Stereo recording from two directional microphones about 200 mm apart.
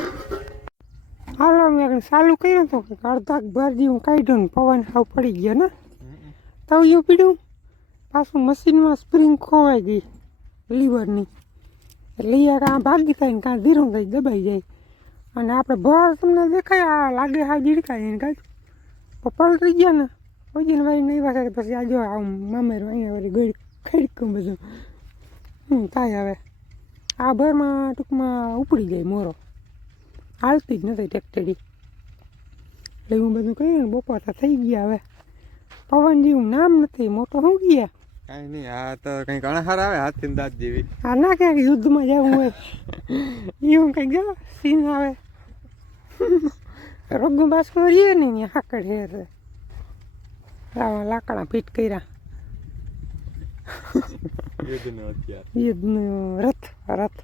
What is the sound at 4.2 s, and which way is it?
Speech, 35° left (ahead or behind).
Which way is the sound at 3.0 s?
25° left (ahead or behind).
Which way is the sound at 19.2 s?
20° left (ahead or behind).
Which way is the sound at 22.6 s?
25° left (ahead or behind).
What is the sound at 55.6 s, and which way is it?
Speech, 25° left (ahead or behind).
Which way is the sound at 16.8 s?
5° left (ahead or behind).